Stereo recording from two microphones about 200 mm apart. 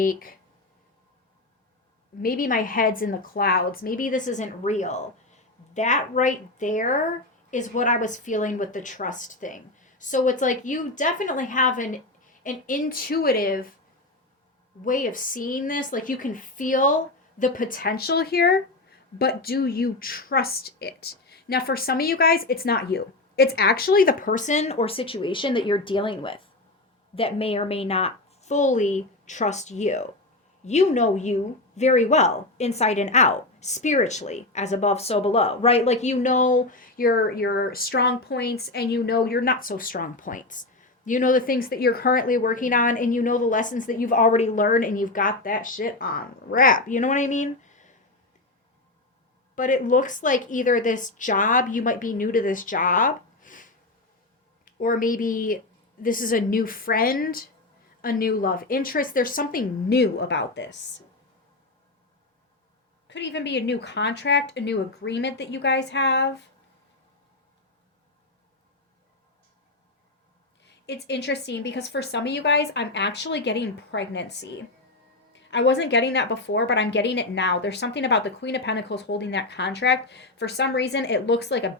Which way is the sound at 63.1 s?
60° left (ahead or behind).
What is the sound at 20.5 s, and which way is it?
A woman's voice, 55° left (ahead or behind).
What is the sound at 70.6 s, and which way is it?
Speech, 55° left (ahead or behind).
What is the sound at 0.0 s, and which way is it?
A woman's voice, 45° left (ahead or behind).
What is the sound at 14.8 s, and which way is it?
A woman's voice, 40° left (ahead or behind).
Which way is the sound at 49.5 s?
40° left (ahead or behind).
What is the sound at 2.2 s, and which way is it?
A woman's voice, 45° left (ahead or behind).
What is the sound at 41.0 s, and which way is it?
Speech, 40° left (ahead or behind).